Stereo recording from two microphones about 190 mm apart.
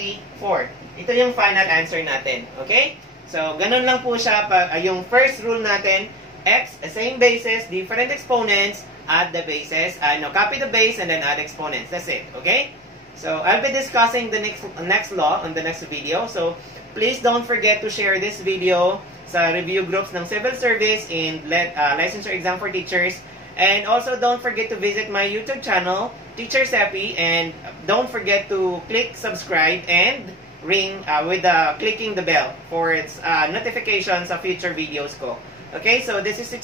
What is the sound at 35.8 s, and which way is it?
A woman's voice, 10° right (ahead or behind).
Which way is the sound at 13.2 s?
15° right (ahead or behind).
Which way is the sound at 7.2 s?
10° right (ahead or behind).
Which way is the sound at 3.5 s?
20° right (ahead or behind).